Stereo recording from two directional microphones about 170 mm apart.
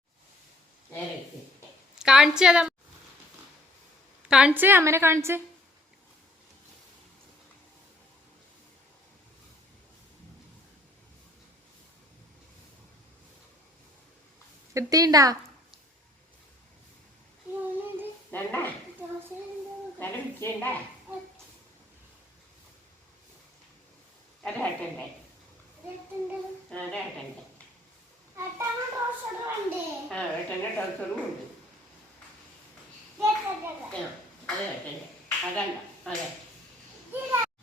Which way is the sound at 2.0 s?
5° right (ahead or behind).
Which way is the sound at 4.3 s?
5° right (ahead or behind).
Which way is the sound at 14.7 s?
20° right (ahead or behind).